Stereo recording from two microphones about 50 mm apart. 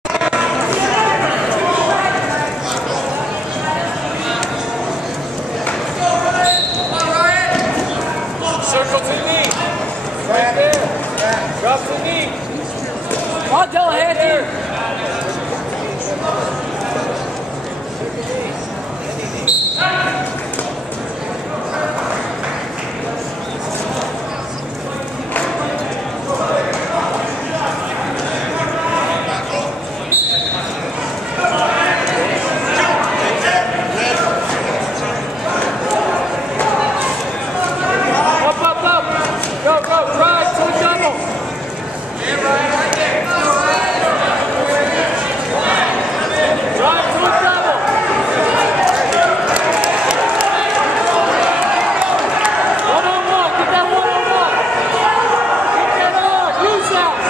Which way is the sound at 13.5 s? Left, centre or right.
Right.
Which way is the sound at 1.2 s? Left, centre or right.
Right.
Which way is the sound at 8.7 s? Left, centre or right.
Right.